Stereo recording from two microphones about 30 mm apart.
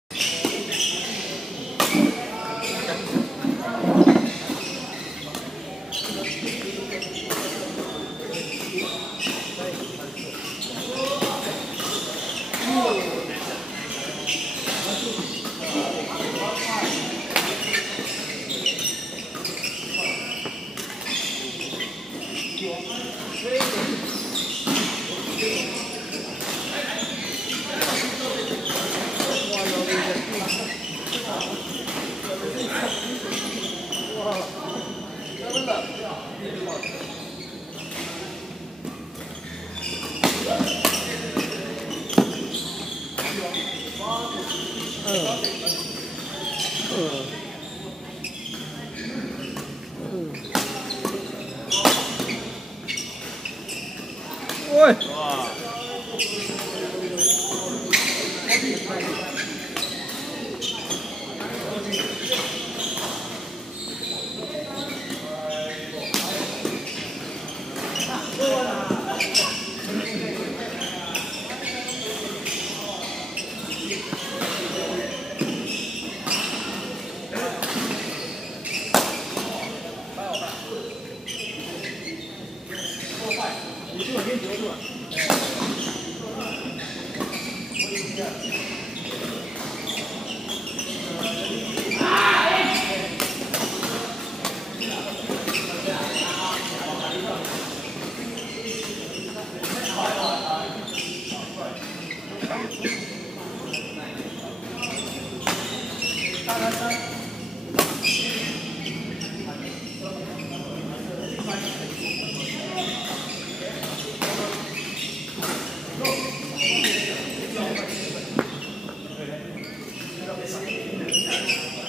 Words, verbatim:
Ôi.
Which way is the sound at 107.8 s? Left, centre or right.
Centre.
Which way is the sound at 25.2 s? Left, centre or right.
Centre.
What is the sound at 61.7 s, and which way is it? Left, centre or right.
Basketball bounce, centre.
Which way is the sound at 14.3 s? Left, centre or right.
Centre.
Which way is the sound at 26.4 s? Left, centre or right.
Centre.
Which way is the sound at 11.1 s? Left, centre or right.
Centre.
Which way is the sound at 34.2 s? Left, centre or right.
Centre.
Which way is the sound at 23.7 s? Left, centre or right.
Centre.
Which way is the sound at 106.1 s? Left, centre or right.
Centre.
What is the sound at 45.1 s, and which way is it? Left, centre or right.
Basketball bounce, left.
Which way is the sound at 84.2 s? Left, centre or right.
Centre.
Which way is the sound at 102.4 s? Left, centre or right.
Centre.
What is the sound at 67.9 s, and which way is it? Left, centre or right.
Basketball bounce, centre.